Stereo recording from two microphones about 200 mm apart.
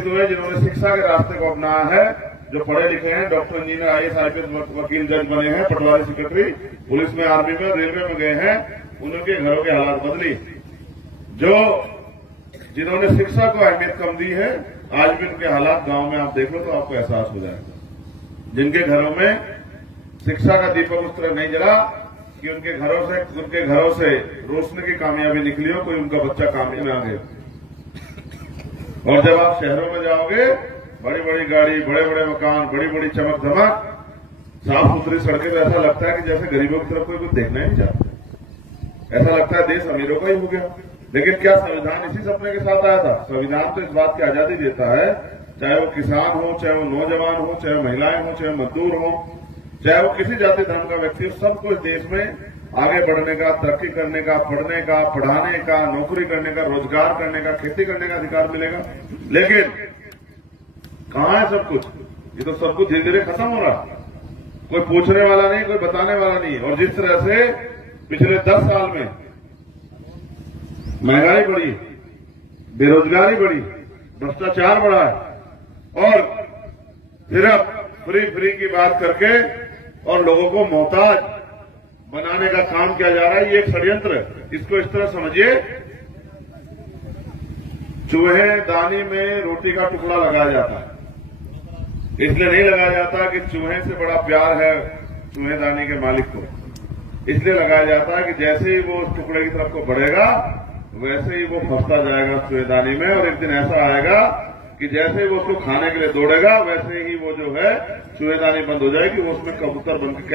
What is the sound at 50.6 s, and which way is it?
A man's voice, 65° right (ahead or behind).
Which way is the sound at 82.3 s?
45° right (ahead or behind).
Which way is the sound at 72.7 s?
15° right (ahead or behind).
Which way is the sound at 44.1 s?
65° right (ahead or behind).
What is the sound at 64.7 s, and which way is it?
A man's voice, 65° right (ahead or behind).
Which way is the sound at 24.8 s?
60° right (ahead or behind).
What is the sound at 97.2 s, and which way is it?
A man's voice, 65° right (ahead or behind).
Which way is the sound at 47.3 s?
65° right (ahead or behind).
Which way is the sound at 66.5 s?
65° right (ahead or behind).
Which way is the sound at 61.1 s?
60° right (ahead or behind).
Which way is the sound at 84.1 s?
55° right (ahead or behind).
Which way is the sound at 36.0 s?
65° right (ahead or behind).